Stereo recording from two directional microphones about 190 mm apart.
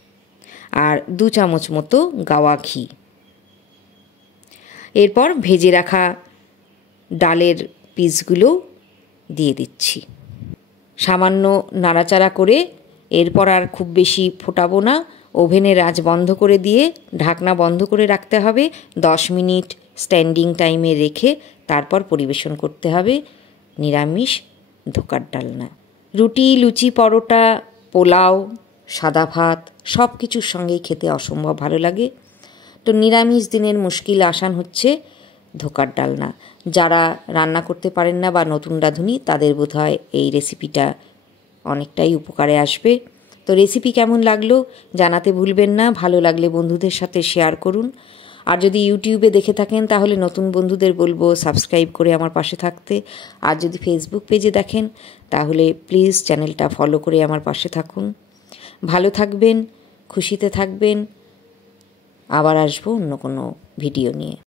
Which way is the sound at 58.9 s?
30° left (ahead or behind).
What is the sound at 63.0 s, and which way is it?
Speech, 15° left (ahead or behind).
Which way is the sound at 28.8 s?
20° left (ahead or behind).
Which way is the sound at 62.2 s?
25° left (ahead or behind).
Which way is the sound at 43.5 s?
25° left (ahead or behind).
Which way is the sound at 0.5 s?
40° left (ahead or behind).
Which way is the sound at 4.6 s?
40° left (ahead or behind).